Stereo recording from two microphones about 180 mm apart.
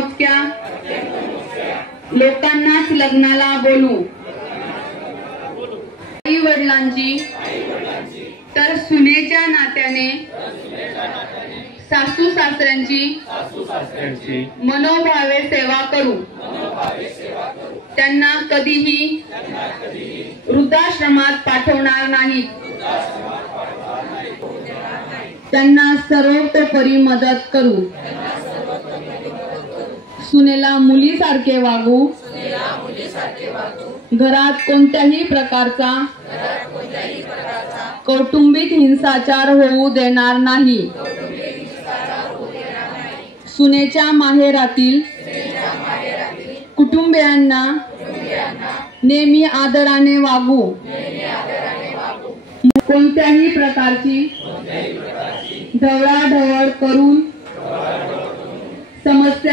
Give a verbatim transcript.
लोकांनाच लग्नाला बोलू, आई वडिलांची तर सुनेच्या नात्याने सासू सासऱ्यांची मनोभावे सेवा करू, त्यांना कधीही वृद्धाश्रमात पाठवणार नाही, त्यांना सर्वतोपरी मदत करू, सुनेला मुलीसारखे वागू, घरात कोणत्याही प्रकारचा कौटुंबिक हिंसाचार होऊ देणार नाही, सुनेच्या माहेरातील कुटुंबियांना नेहमी आदराने वागू, कोणत्याही प्रकारची ढवळाढवळ करून समस्या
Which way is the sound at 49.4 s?
40° left (ahead or behind).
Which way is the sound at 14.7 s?
90° left.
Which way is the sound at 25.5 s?
70° right (ahead or behind).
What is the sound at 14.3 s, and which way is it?
A woman's voice, 70° left (ahead or behind).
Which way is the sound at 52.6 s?
35° left (ahead or behind).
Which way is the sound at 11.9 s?
75° left (ahead or behind).